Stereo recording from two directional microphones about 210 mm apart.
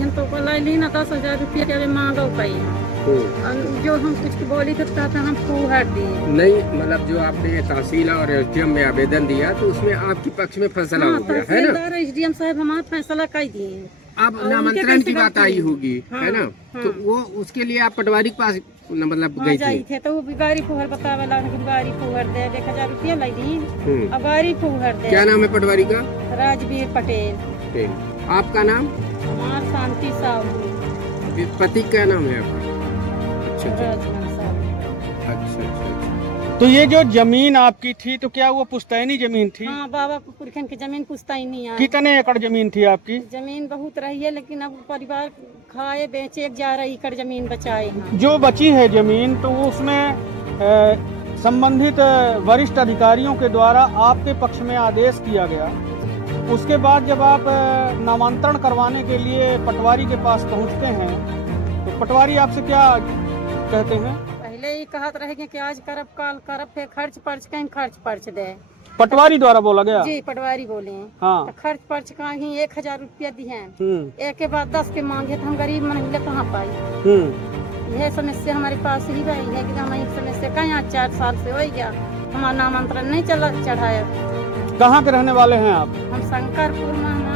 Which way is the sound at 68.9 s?
30° right (ahead or behind).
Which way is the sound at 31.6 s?
45° left (ahead or behind).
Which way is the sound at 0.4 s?
5° left (ahead or behind).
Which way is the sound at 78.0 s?
10° left (ahead or behind).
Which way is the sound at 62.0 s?
35° right (ahead or behind).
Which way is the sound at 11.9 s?
5° left (ahead or behind).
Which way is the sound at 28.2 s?
45° left (ahead or behind).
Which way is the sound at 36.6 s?
40° right (ahead or behind).